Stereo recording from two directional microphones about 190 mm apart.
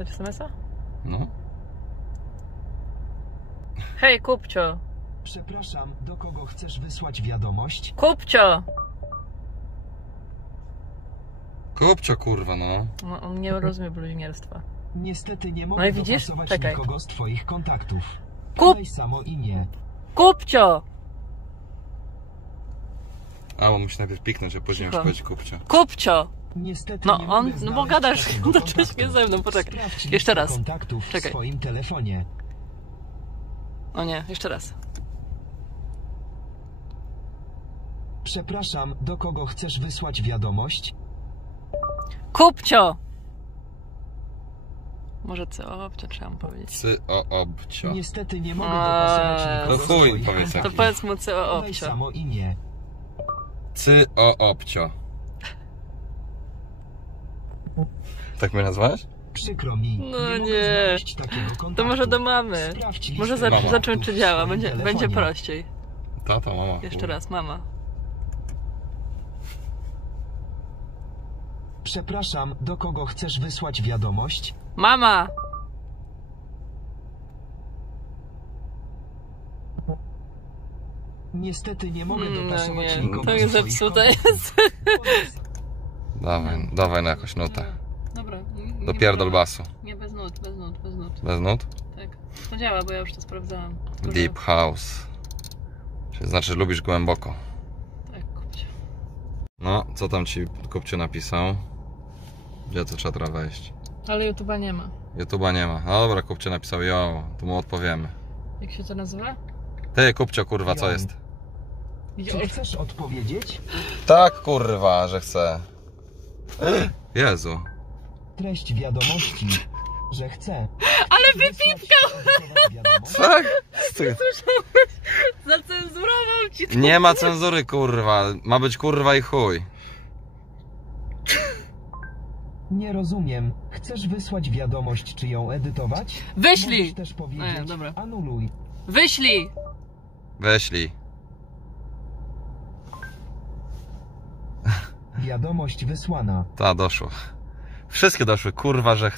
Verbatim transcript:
es-em-a? No. Hej, Kupcio. Przepraszam, do kogo chcesz wysłać wiadomość? Kupcio! Kupcio, kurwa, no. No, on nie rozumie bluźnierstwa. Niestety nie mogę no dopasować Czekaj. nikogo z twoich kontaktów. Kup... samo i nie. Kupcio! A, bo musi najpierw piknąć, a później już powiedzieć Kupcio. Kupcio! Niestety no nie on, no bo gadasz jednocześnie ze mną, poczekaj. Jeszcze raz. Kontaktów w Czekaj. swoim telefonie. O nie, jeszcze raz. Przepraszam, do kogo chcesz wysłać wiadomość? Kupcio! Może co-obcio trzeba mu powiedzieć. C-o-obcio. Niestety nie mogę dopasować nikogo. To chuj, powiedz To powiedz mu C-o-obcio. samo i nie. C-o-obcio. Tak mnie nazwałaś? Przykro mi. No nie. nie. To może do mamy. Może zacząć, czy działa. Będzie, będzie prościej. Tata, mama. Jeszcze raz, mama. Przepraszam, do kogo chcesz wysłać wiadomość? Mama! Niestety nie mogę dopasować no nikogo. To jest zepsute jest. Dawaj, dawaj na jakąś nutę. Dobra. Do pierdol basu. Nie, bez nut, bez nut, bez nut. Bez nut? Tak. To działa, bo ja już to sprawdzałam. Dużo. Deep house. Czyli znaczy lubisz głęboko. Tak, Kupcio. No, co tam ci Kupcio napisał? Gdzie to trzeba teraz wejść? Ale YouTube'a nie ma. YouTube'a nie ma. No dobra, Kupcio napisał jo, to mu odpowiemy. Jak się to nazywa? Ty, Kupcio, kurwa, co jest? Czy chcesz odpowiedzieć? Tak, kurwa, że chcę. Jezu. Treść wiadomości, że chcę. Ale wypipkał! Tak? Zacenzurował ci to. Nie ma cenzury, kurwa. Ma być kurwa i chuj. Nie rozumiem. Chcesz wysłać wiadomość, czy ją edytować? Wyślij! Możesz też powiedzieć, e, dobra. Anuluj. Wyślij! Wyślij. Wiadomość wysłana. Ta, doszło. Wszystkie doszły, kurwa, że chcę.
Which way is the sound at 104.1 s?
40° left (ahead or behind).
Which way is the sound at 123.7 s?
25° left (ahead or behind).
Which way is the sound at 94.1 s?
Centre (ahead or behind).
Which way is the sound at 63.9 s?
5° left (ahead or behind).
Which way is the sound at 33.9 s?
5° left (ahead or behind).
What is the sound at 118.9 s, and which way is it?
Speech, 45° left (ahead or behind).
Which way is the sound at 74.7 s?
Centre (ahead or behind).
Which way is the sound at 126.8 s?
5° left (ahead or behind).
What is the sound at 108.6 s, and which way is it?
Speech, 50° left (ahead or behind).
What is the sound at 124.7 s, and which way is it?
Speech, 60° left (ahead or behind).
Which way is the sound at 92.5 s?
60° left (ahead or behind).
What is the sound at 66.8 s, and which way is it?
Speech, centre (ahead or behind).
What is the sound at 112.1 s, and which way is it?
Speech, 50° left (ahead or behind).